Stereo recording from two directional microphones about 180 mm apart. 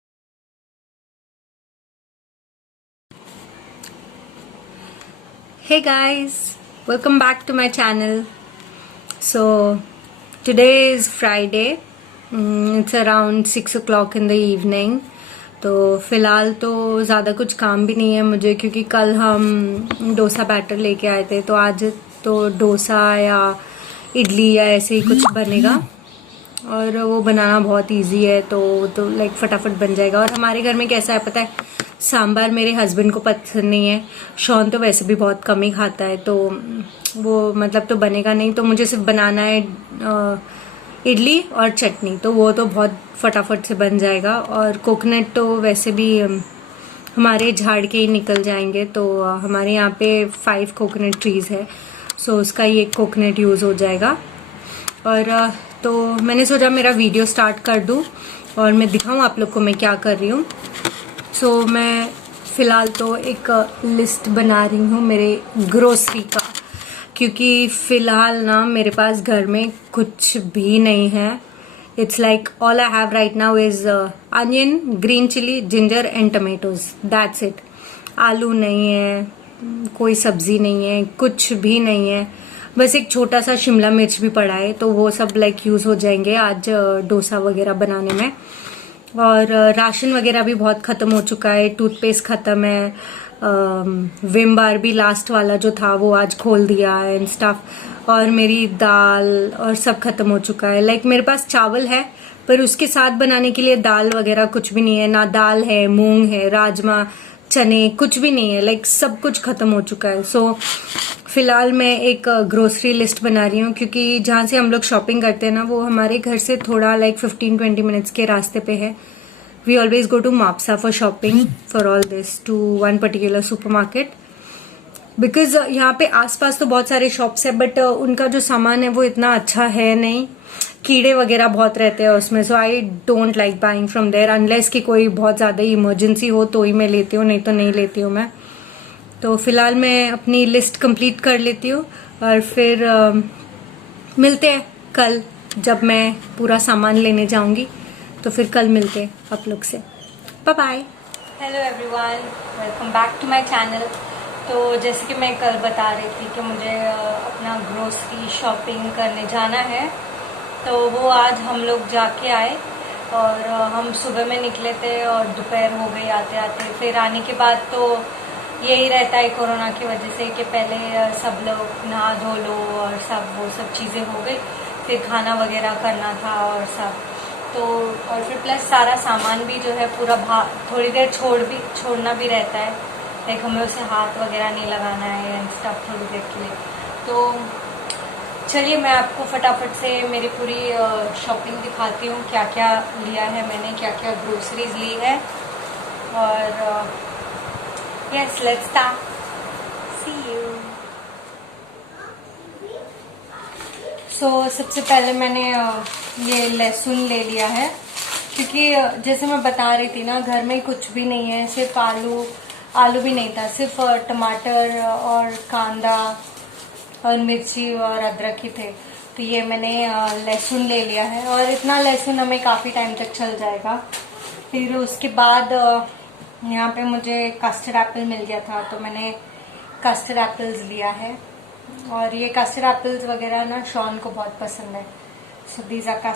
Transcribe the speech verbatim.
Hey guys, welcome back to my channel. So today is Friday. mm, it's around six o'clock in the evening. तो फ़िलहाल तो ज़्यादा कुछ काम भी नहीं है मुझे, क्योंकि कल हम डोसा बैटर लेके आए थे, तो आज तो डोसा या इडली या ऐसे ही कुछ बनेगा और वो बनाना बहुत इजी है, तो तो लाइक फटाफट बन जाएगा। और हमारे घर में कैसा है पता है, सांभर मेरे हस्बैंड को पसंद नहीं है, शॉन तो वैसे भी बहुत कम ही खाता है, तो वो मतलब तो बनेगा नहीं, तो मुझे सिर्फ बनाना है इडली और चटनी, तो वो तो बहुत फटाफट से बन जाएगा। और कोकोनट तो वैसे भी हमारे झाड़ के ही निकल जाएंगे, तो हमारे यहाँ पे फाइव कोकोनट ट्रीज़ है, सो उसका ही एक कोकोनट यूज़ हो जाएगा। और तो मैंने सोचा मेरा वीडियो स्टार्ट कर दूँ और मैं दिखाऊँ आप लोग को मैं क्या कर रही हूँ। सो so, मैं फ़िलहाल तो एक लिस्ट बना रही हूँ मेरे ग्रोसरी का, क्योंकि फ़िलहाल ना मेरे पास घर में कुछ भी नहीं है। It's like all I have right now is onion, green chilli, ginger and tomatoes, that's it. आलू नहीं है, कोई सब्ज़ी नहीं है, कुछ भी नहीं है, बस एक छोटा सा शिमला मिर्च भी पड़ा है, तो वो सब लाइक यूज़ हो जाएंगे आज डोसा वगैरह बनाने में। और राशन वगैरह भी बहुत ख़त्म हो चुका है, टूथपेस्ट ख़त्म है, विम बार भी लास्ट वाला जो था वो आज खोल दिया है एंड स्टफ, और मेरी दाल और सब ख़त्म हो चुका है। लाइक मेरे पास चावल है पर उसके साथ बनाने के लिए दाल वगैरह कुछ भी नहीं है, ना दाल है, मूंग है, राजमा, चने, कुछ भी नहीं है, लाइक सब कुछ ख़त्म हो चुका है। सो फ़िलहाल मैं एक ग्रोसरी लिस्ट बना रही हूँ, क्योंकि जहाँ से हम लोग शॉपिंग करते हैं ना वो हमारे घर से थोड़ा लाइक फिफ्टीन ट्वेंटी मिनट्स के रास्ते पे है। We always go to Mapusa for shopping for all this, to one particular super market, because यहाँ पे आसपास तो बहुत सारे शॉप्स है बट उनका जो सामान है वो इतना अच्छा है नहीं, कीड़े वगैरह बहुत रहते हैं उसमें। सो I don't like buying from there unless कि कोई बहुत ज़्यादा इमरजेंसी हो तो ही मैं लेती हूँ, नहीं तो नहीं लेती हूँ मैं। तो फिलहाल मैं अपनी लिस्ट कंप्लीट कर लेती हूँ और फिर आ, मिलते हैं कल जब मैं पूरा सामान लेने जाऊँगी, तो फिर कल मिलते हैं आप लोग से। Bye bye. Hello everyone, welcome back to my channel. तो जैसे कि मैं कल बता रही थी कि मुझे अपना ग्रोसरी शॉपिंग करने जाना है, तो वो आज हम लोग जाके आए और हम सुबह में निकले थे और दोपहर हो गई आते आते। फिर आने के बाद तो यही रहता है कोरोना की वजह से कि पहले सब लोग नहा धो लो और सब वो सब चीज़ें हो गई, फिर खाना वगैरह करना था और सब, तो और फिर प्लस सारा सामान भी जो है पूरा भा थोड़ी देर छोड़ भी छोड़ना भी रहता है, लाइक हमें उसे हाथ वगैरह नहीं लगाना है एंड स्टफ थोड़ी देर के लिए। तो चलिए मैं आपको फटाफट से मेरी पूरी शॉपिंग दिखाती हूँ, क्या क्या लिया है मैंने, क्या क्या ग्रोसरीज ली है। और yes, let's start, C you. सो सबसे पहले मैंने ये लहसुन ले लिया है, क्योंकि जैसे मैं बता रही थी ना घर में कुछ भी नहीं है, सिर्फ आलू आलू भी नहीं था, सिर्फ टमाटर और कांदा और मिर्ची और अदरक ही थे, तो ये मैंने लहसुन ले लिया है और इतना लहसुन हमें काफ़ी टाइम तक चल जाएगा। फिर उसके बाद यहाँ पे मुझे कस्टर्ड एप्पल मिल गया था, तो मैंने कस्टर्ड एप्पल्स लिया है, और ये कस्टर्ड एप्पल्स वगैरह ना शॉन को बहुत पसंद है, सो दीज आर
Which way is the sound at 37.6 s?
45° left (ahead or behind).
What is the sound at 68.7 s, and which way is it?
Speech, 45° left (ahead or behind).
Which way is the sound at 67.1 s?
45° left (ahead or behind).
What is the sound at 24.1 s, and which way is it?
Speech, 45° left (ahead or behind).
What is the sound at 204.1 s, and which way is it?
A woman's voice, 10° left (ahead or behind).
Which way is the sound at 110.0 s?
45° left (ahead or behind).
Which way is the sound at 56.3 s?
45° left (ahead or behind).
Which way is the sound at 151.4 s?
5° right (ahead or behind).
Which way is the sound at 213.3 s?
10° left (ahead or behind).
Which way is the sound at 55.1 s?
45° left (ahead or behind).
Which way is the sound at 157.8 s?
10° right (ahead or behind).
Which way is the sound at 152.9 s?
10° right (ahead or behind).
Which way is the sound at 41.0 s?
45° left (ahead or behind).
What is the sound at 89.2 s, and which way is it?
Speech, 50° left (ahead or behind).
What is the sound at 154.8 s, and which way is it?
Speech, 10° right (ahead or behind).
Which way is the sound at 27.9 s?
45° left (ahead or behind).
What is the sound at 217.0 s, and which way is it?
A woman's voice, 10° left (ahead or behind).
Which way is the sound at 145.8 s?
45° left (ahead or behind).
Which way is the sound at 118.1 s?
45° left (ahead or behind).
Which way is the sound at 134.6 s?
45° left (ahead or behind).